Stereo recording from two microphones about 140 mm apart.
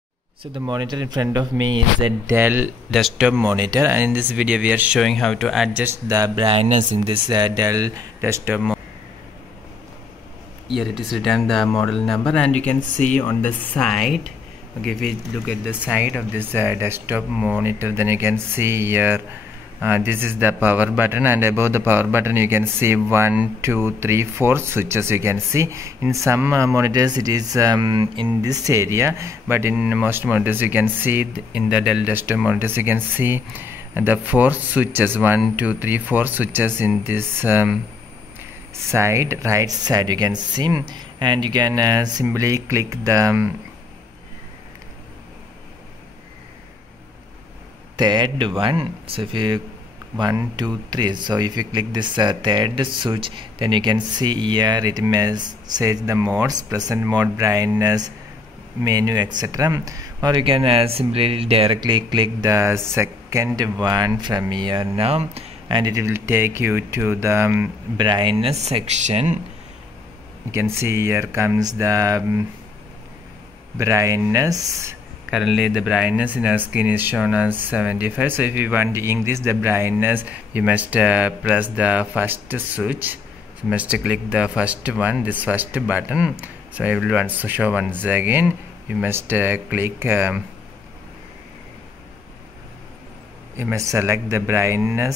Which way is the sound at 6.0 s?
25° right (ahead or behind).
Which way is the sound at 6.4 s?
45° right (ahead or behind).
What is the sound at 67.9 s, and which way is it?
Speech, 30° right (ahead or behind).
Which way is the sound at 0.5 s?
35° right (ahead or behind).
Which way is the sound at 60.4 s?
40° right (ahead or behind).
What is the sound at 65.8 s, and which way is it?
Speech, 25° right (ahead or behind).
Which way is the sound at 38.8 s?
20° right (ahead or behind).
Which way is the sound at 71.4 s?
25° right (ahead or behind).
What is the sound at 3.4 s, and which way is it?
Speech, 30° right (ahead or behind).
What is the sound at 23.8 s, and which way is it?
Speech, 20° right (ahead or behind).